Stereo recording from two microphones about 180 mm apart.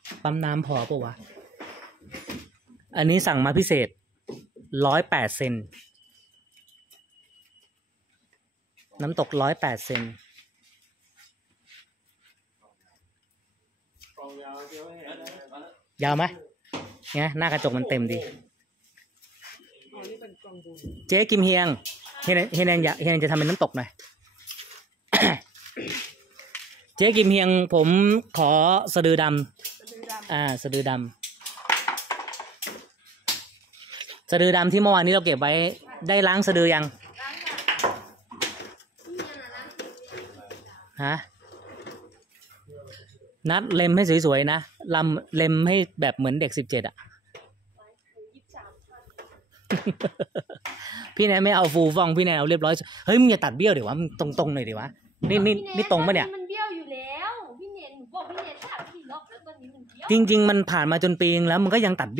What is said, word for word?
ปั๊มน้ำพอปะวะอันนี้สั่งมาพิเศษร้อยแปดเซนน้ำตกร้อยแปดเซนยาวไหมเนี่ยหน้ากระจกมันเต็มดีเจ๊กิมเฮียงเฮียนเฮียนอยากเฮียนจะทำเป็นน้ำตกหน่อย เจ๊กิมเฮียงผมขอสะดือดำอ่าสะดือดำสะดือดำที่เมื่อวานนี้เราเก็บไว้ได้ล้างสะดือยังฮะนัดเล็มให้สวยๆนะลำเล็มให้แบบเหมือนเด็กสิบเจ็ดอ่ะ พี่แนนไม่เอาฟูฟ่องพี่แนนเอาเรียบร้อยเฮ้ยมึงอย่าตัดเบี้ยวเดี๋ยววะมึงตรงๆหน่อยดิวะนี่นี่นี่ตรงปะเนี่ยมันเบี้ยวอยู่แล้วพี่แนนบอกพี่แนนตัดกี่รอบแล้วตอนนี้มันเบี้ยวจริงๆมันผ่านมาจนปีนึงแล้วมันก็ยังตัด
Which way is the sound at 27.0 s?
30° right (ahead or behind).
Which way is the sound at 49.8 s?
35° right (ahead or behind).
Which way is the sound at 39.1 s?
75° left (ahead or behind).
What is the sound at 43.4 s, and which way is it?
Speech, 25° right (ahead or behind).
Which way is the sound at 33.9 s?
25° right (ahead or behind).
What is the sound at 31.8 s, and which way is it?
Music, 20° left (ahead or behind).